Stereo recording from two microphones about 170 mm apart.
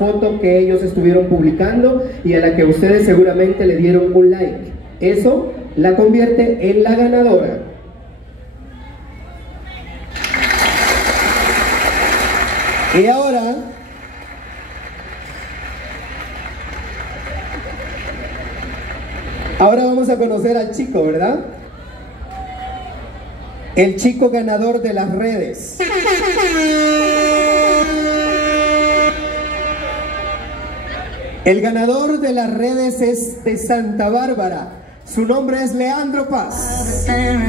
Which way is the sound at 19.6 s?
50° right (ahead or behind).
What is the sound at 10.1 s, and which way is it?
Sewing machine, 55° right (ahead or behind).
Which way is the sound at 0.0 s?
60° right (ahead or behind).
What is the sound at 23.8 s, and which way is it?
A man's voice, 50° right (ahead or behind).